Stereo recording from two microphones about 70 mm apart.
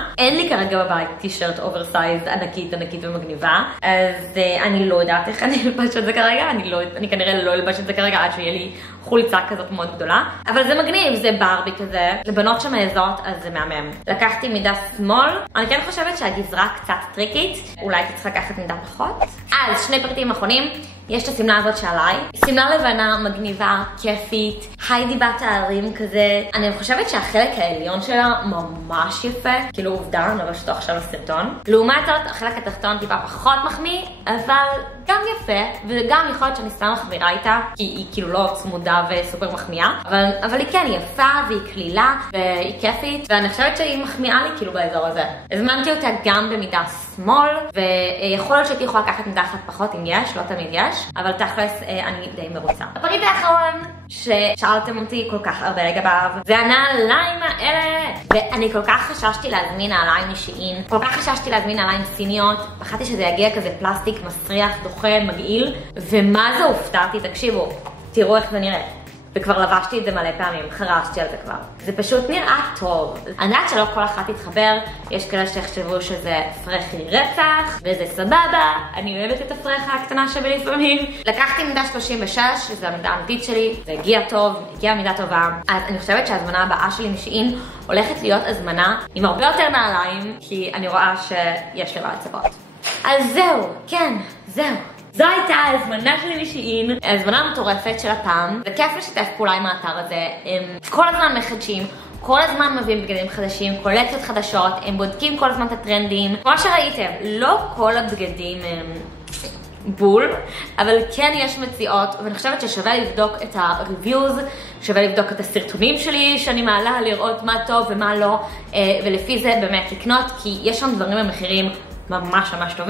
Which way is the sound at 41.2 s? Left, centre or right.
Right.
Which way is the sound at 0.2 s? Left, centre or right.
Right.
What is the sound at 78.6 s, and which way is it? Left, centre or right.
A woman's voice, right.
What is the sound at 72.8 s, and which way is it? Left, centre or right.
A woman's voice, right.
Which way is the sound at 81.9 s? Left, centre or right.
Centre.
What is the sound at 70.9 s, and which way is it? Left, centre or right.
A woman's voice, left.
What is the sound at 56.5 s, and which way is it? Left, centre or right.
A woman's voice, centre.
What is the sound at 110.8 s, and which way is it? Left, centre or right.
A woman's voice, centre.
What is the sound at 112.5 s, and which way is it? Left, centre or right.
A woman's voice, right.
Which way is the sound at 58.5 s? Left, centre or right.
Centre.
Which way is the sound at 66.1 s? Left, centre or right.
Centre.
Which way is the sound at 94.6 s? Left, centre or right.
Centre.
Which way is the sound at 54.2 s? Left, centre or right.
Right.